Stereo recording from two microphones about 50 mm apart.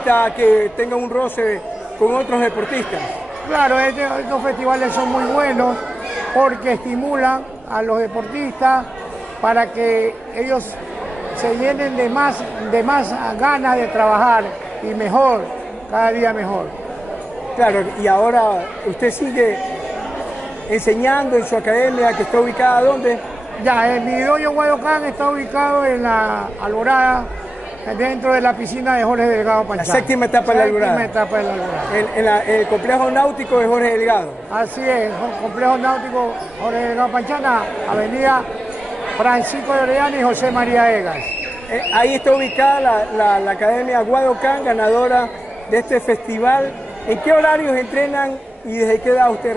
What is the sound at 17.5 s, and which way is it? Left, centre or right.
A man's voice, left.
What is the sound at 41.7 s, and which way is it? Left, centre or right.
A man's voice, left.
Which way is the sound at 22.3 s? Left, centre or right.
Left.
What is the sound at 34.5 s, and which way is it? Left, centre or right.
Speech, right.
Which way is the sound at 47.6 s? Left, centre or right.
Left.